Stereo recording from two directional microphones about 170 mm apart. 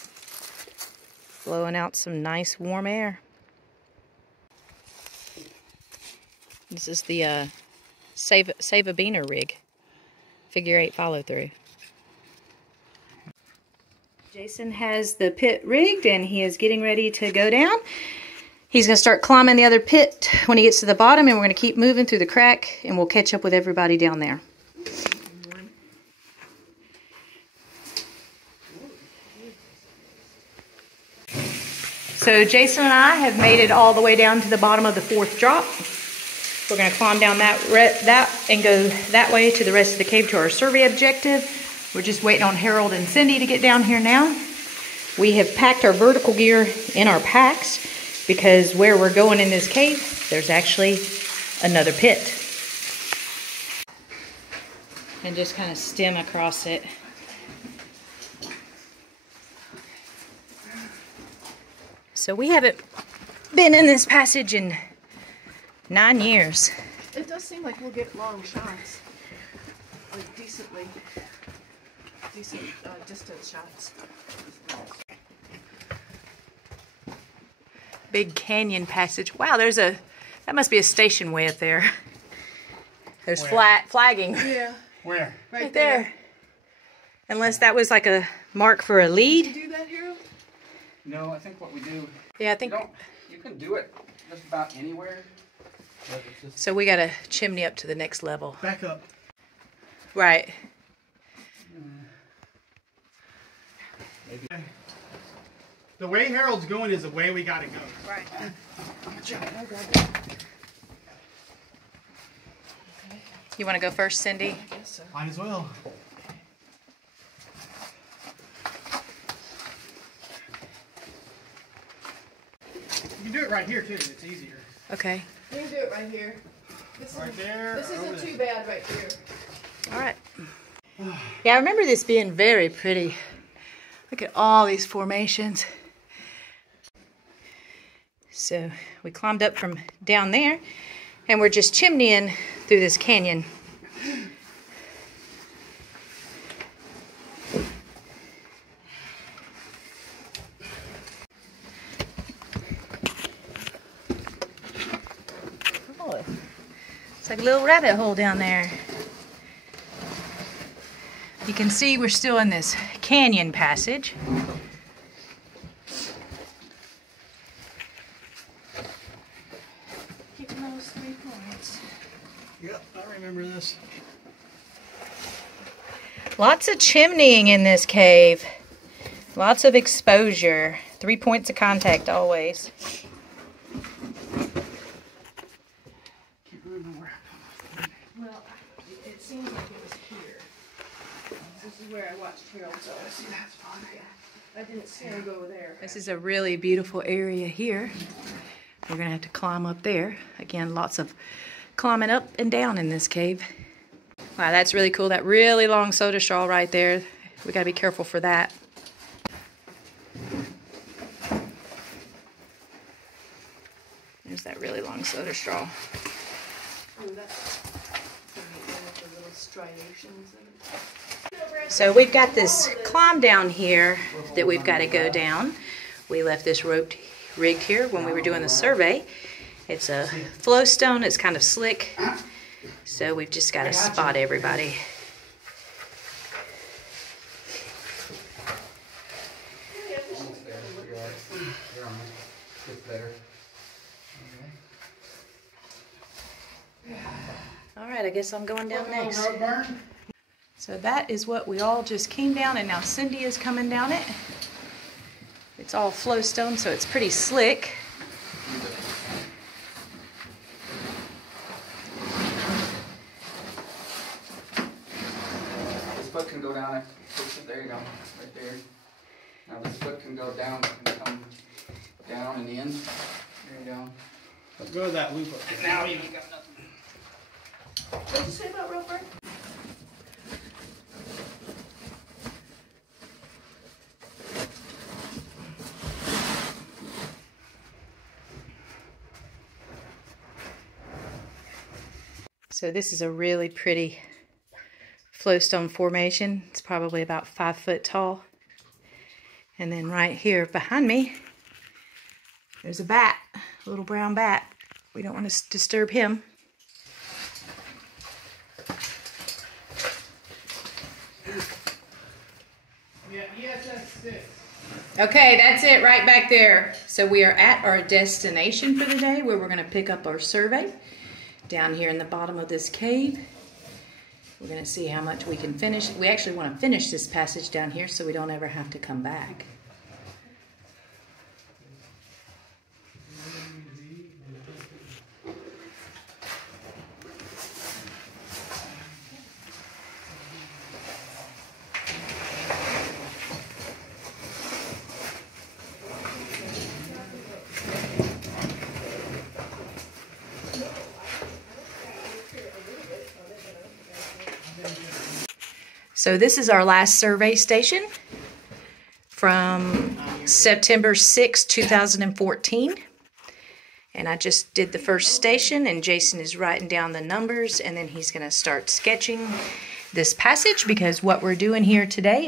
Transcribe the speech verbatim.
blowing out some nice warm air. This is the uh, Save, Save a Beaner rig, figure eight follow through. Jason has the pit rigged and he is getting ready to go down. He's going to start climbing the other pit when he gets to the bottom, and we're going to keep moving through the crack, and we'll catch up with everybody down there. So Jason and I have made it all the way down to the bottom of the fourth drop. We're going to climb down that, that and go that way to the rest of the cave to our survey objective. We're just waiting on Harold and Cindy to get down here now. We have packed our vertical gear in our packs because where we're going in this cave, there's actually another pit. And just kind of stem across it. So we haven't been in this passage in nine years. It does seem like we'll get long shots, like decently, decent uh, distance shots. Big canyon passage. Wow, there's a, that must be a station way up there. There's flat flagging. Yeah. Where? Right, right there. there. Unless that was like a mark for a lead. Did you do that, Harold? No, I think what we do. Yeah, I think. You, you can do it just about anywhere. But it's just... So we got a chimney up to the next level. Back up. Right. Maybe. The way Harold's going is the way we gotta go. Right. You want to go first, Cindy? I guess so. Might as well. You can do it right here too. It's easier. Okay. You can do it right here. This right isn't, there. This isn't too there. bad right here. All right. Yeah, I remember this being very pretty. Look at all these formations. So we climbed up from down there, and we're just chimneying through this canyon. Oh, it's like a little rabbit hole down there. You can see we're still in this canyon passage. Getting those three points. Yep, I remember this. Lots of chimneying in this cave. Lots of exposure. Three points of contact always. Can't remember where I put it. Well, it seems like it was here. This is where I watched Harold go. See, that's fun. Yeah. I didn't see him go there. This is a really beautiful area here. We're going to have to climb up there. Again, lots of climbing up and down in this cave. Wow, that's really cool. That really long soda straw right there. We got to be careful for that. There's that really long soda straw. Ooh, that's the little striations in it. So we've got this climb down here that we've got to go down. We left this rope rigged here when we were doing the survey. It's a flow stone. It's kind of slick. So we've just got to spot everybody. All right, I guess I'm going down next. So that is what we all just came down, and now Cindy is coming down it. It's all flow stone, so it's pretty slick. This foot can go down. There you go, right there. Now this foot can go down and come down and in. There you go. Let's go to that loop up there. Now you ain't got nothing. What did you say about rope burn? So this is a really pretty flowstone formation. It's probably about five foot tall. And then right here behind me, there's a bat, a little brown bat. We don't want to disturb him. Yeah, yes, that's it. Okay, that's it right back there. So we are at our destination for the day, where we're going to pick up our survey. Down here in the bottom of this cave. We're going to see how much we can finish. We actually want to finish this passage down here so we don't ever have to come back. So this is our last survey station from September sixth, two thousand fourteen. And I just did the first station, and Jason is writing down the numbers, and then he's going to start sketching this passage, because what we're doing here today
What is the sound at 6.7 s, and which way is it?
Speech, 45° left (ahead or behind).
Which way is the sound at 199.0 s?
10° left (ahead or behind).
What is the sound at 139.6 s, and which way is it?
Speech, 5° left (ahead or behind).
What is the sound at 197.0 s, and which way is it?
Speech, 10° left (ahead or behind).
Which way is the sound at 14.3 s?
5° left (ahead or behind).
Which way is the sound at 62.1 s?
25° left (ahead or behind).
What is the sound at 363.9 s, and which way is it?
Speech, 5° right (ahead or behind).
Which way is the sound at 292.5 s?
5° left (ahead or behind).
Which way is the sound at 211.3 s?
15° left (ahead or behind).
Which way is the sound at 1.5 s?
10° left (ahead or behind).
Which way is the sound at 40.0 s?
5° left (ahead or behind).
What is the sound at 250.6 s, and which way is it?
Speech, centre (ahead or behind).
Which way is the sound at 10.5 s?
35° left (ahead or behind).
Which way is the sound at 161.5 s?
Centre (ahead or behind).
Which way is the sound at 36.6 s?
5° left (ahead or behind).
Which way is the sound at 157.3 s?
Centre (ahead or behind).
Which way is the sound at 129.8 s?
10° left (ahead or behind).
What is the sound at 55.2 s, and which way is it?
Speech, 60° left (ahead or behind).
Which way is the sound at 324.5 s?
35° right (ahead or behind).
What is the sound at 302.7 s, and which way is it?
Speech, 20° right (ahead or behind).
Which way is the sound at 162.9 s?
5° left (ahead or behind).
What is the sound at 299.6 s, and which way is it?
Speech, 5° left (ahead or behind).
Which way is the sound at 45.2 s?
5° left (ahead or behind).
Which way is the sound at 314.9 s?
35° right (ahead or behind).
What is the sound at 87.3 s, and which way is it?
Speech, 15° left (ahead or behind).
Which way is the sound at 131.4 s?
5° left (ahead or behind).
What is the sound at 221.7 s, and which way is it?
A woman's voice, 20° left (ahead or behind).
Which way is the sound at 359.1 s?
10° right (ahead or behind).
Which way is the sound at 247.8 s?
Centre (ahead or behind).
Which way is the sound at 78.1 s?
10° left (ahead or behind).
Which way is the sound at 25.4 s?
25° left (ahead or behind).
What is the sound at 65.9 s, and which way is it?
Speech, 25° left (ahead or behind).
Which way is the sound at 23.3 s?
20° left (ahead or behind).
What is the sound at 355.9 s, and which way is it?
A woman's voice, 10° right (ahead or behind).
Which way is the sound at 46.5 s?
Centre (ahead or behind).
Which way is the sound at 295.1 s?
10° left (ahead or behind).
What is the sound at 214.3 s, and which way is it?
Speech, 5° left (ahead or behind).